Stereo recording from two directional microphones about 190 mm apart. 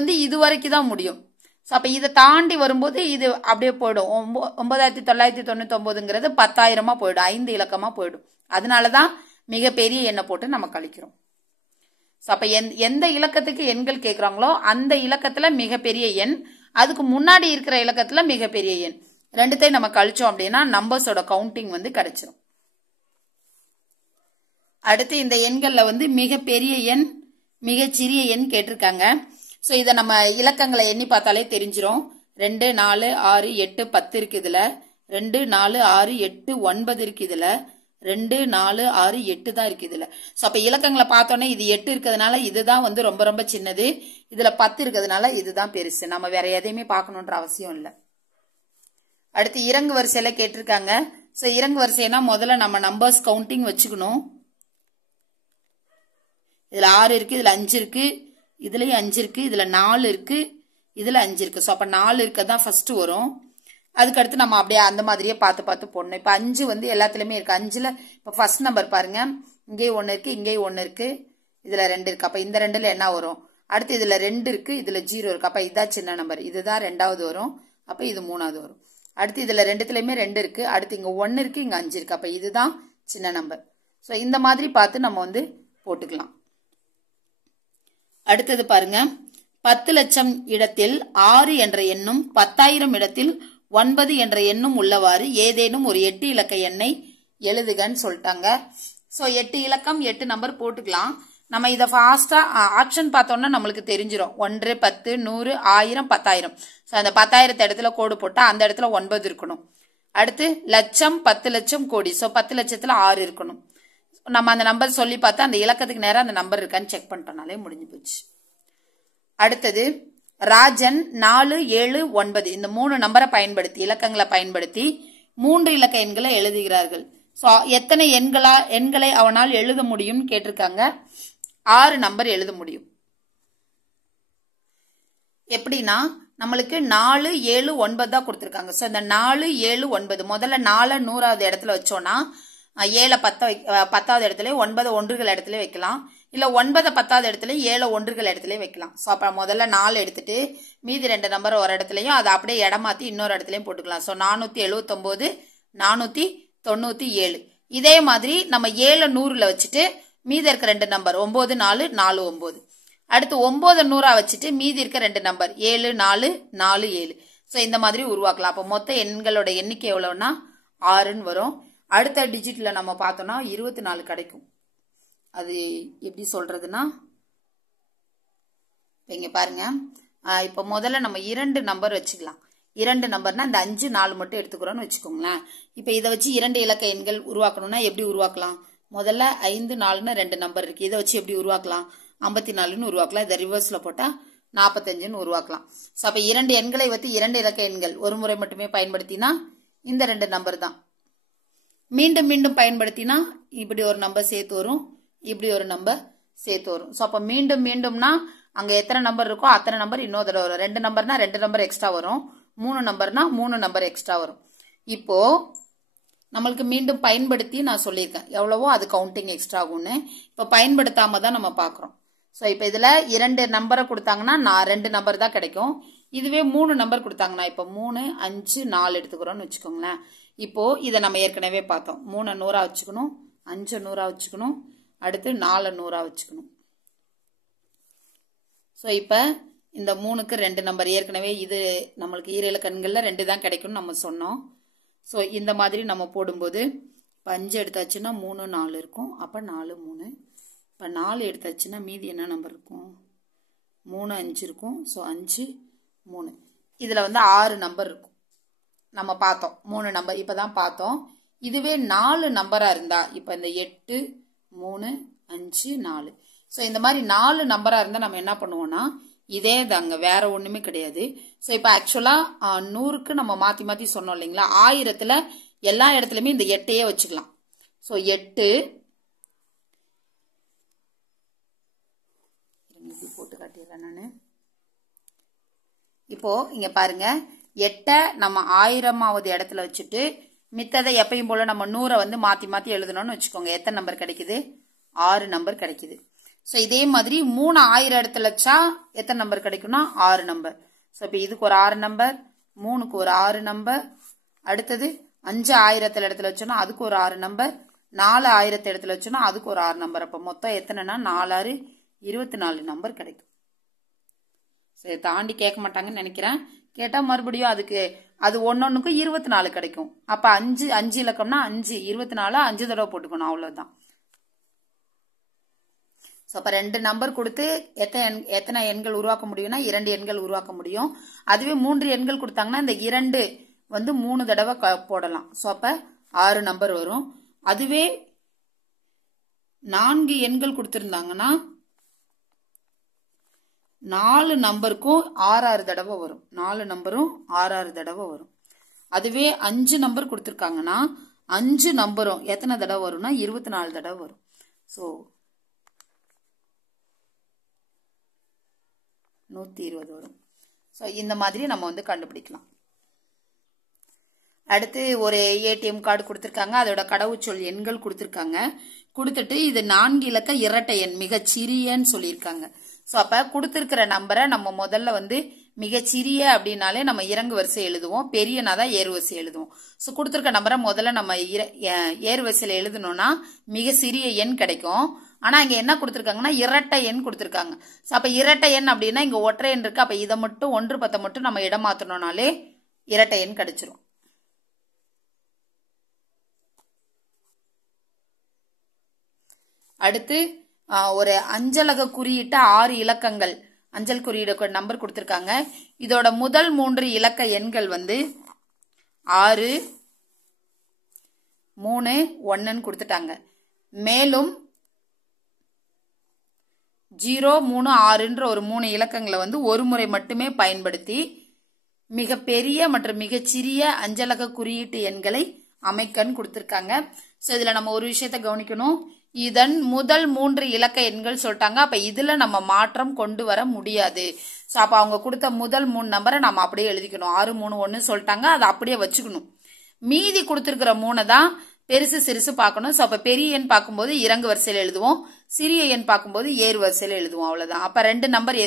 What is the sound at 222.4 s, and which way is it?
A woman's voice, 15° right (ahead or behind).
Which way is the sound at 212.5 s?
10° right (ahead or behind).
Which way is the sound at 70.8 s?
15° right (ahead or behind).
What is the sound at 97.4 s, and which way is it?
A woman's voice, 20° right (ahead or behind).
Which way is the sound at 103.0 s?
5° right (ahead or behind).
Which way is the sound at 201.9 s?
40° right (ahead or behind).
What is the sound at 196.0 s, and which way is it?
A woman's voice, 25° right (ahead or behind).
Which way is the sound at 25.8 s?
45° right (ahead or behind).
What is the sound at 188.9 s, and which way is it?
A woman's voice, 30° right (ahead or behind).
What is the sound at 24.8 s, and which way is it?
A woman's voice, 10° right (ahead or behind).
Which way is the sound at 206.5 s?
15° right (ahead or behind).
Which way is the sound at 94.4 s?
45° right (ahead or behind).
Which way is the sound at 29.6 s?
25° right (ahead or behind).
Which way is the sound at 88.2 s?
40° right (ahead or behind).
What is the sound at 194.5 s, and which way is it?
A woman's voice, 20° right (ahead or behind).